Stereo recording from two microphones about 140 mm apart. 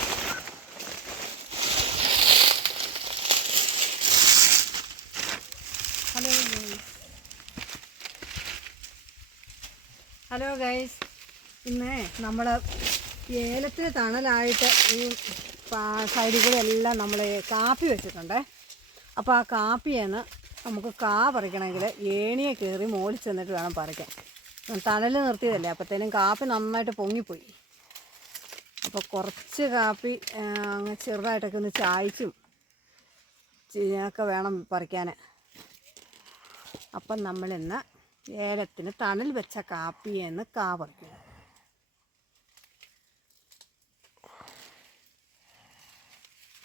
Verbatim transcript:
Hello guys, ഇന്ന് നമ്മൾ ഏലത്തിന് തണലായിട്ട് ഈ സൈഡിൽ കൂടെ എല്ലാം നമ്മൾ കാപ്പി വെച്ചിട്ടുണ്ട്. അപ്പോൾ ആ കാപ്പിയെന്ന് നമുക്ക് കാ പറിക്കണമെങ്കിൽ ഏണിയെ കയറി മോളിൽ ചെന്നിട്ട് വേണം പറിക്കാൻ. തണൽ നിർത്തിയതല്ലേ, അപ്പോഴത്തേനും കാപ്പി നന്നായിട്ട് പൊങ്ങിപ്പോയി. അപ്പോൾ കുറച്ച് കാപ്പി അങ്ങ് ചെറുതായിട്ടൊക്കെ ഒന്ന് ചായച്ചും ഒക്കെ വേണം പറിക്കാൻ. അപ്പം നമ്മളിന്ന് ഏലത്തിന് തണൽ വെച്ച കാപ്പിയെന്ന് കാ പറിക്കും.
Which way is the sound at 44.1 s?
5° right (ahead or behind).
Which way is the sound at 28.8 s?
25° right (ahead or behind).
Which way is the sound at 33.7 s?
30° right (ahead or behind).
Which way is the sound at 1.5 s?
40° right (ahead or behind).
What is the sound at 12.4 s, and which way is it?
Speech, 5° right (ahead or behind).